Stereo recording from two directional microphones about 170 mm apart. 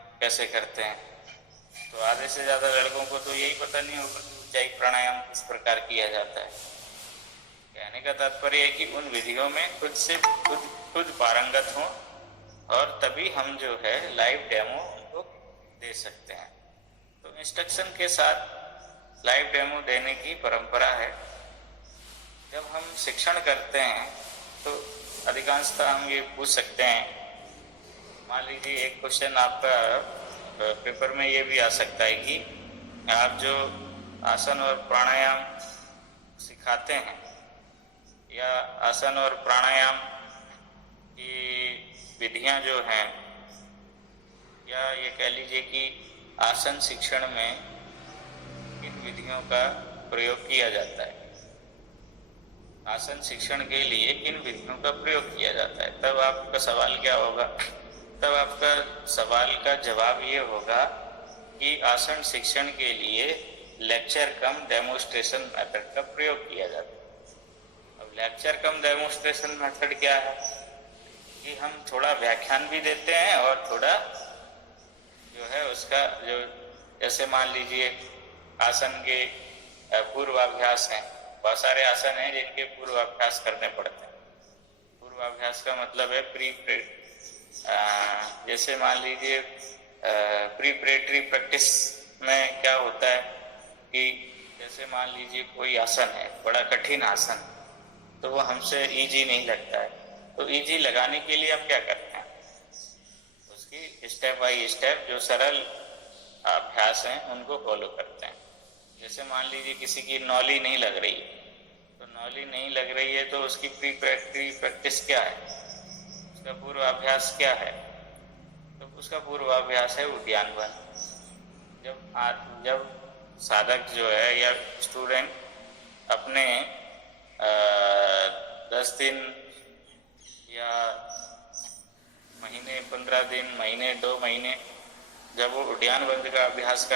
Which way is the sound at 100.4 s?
75° right (ahead or behind).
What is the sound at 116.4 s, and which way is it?
A man's voice, 70° right (ahead or behind).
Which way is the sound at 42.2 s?
75° right (ahead or behind).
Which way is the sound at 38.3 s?
70° right (ahead or behind).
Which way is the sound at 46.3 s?
70° right (ahead or behind).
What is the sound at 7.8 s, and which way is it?
A man's voice, 70° right (ahead or behind).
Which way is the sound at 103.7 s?
75° right (ahead or behind).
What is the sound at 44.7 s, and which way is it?
Speech, 70° right (ahead or behind).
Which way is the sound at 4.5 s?
70° right (ahead or behind).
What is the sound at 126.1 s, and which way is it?
A man's voice, 70° right (ahead or behind).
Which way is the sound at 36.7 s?
70° right (ahead or behind).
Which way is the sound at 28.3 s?
70° right (ahead or behind).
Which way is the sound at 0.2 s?
70° right (ahead or behind).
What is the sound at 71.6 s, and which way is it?
A man's voice, 65° right (ahead or behind).